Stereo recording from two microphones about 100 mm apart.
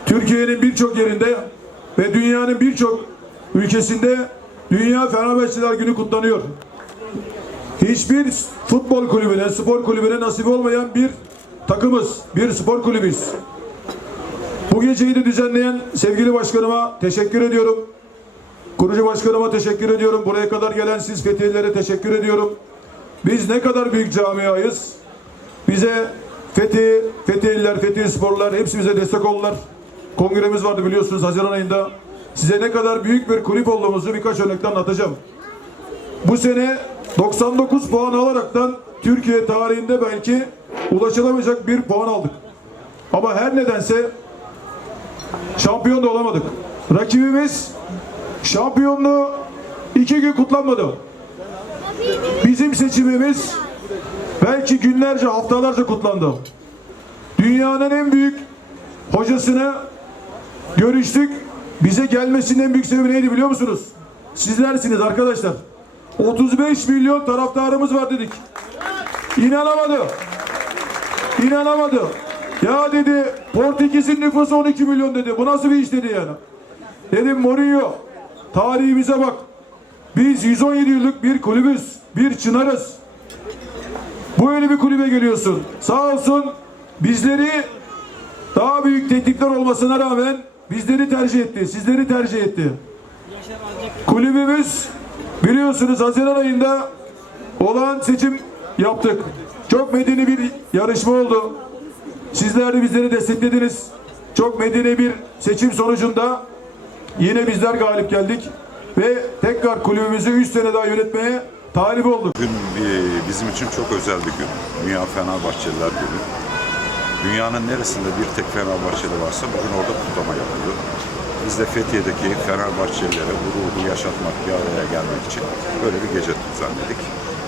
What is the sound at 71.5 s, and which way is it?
A man's voice, 15° left (ahead or behind).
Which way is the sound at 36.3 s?
20° left (ahead or behind).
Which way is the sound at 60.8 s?
20° left (ahead or behind).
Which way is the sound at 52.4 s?
15° left (ahead or behind).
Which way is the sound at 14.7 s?
20° left (ahead or behind).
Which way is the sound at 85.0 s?
20° left (ahead or behind).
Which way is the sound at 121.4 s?
Centre (ahead or behind).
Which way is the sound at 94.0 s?
20° left (ahead or behind).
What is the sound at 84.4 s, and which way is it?
A man's voice, 15° left (ahead or behind).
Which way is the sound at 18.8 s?
20° left (ahead or behind).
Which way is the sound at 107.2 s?
20° left (ahead or behind).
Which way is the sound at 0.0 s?
15° left (ahead or behind).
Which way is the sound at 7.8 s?
20° left (ahead or behind).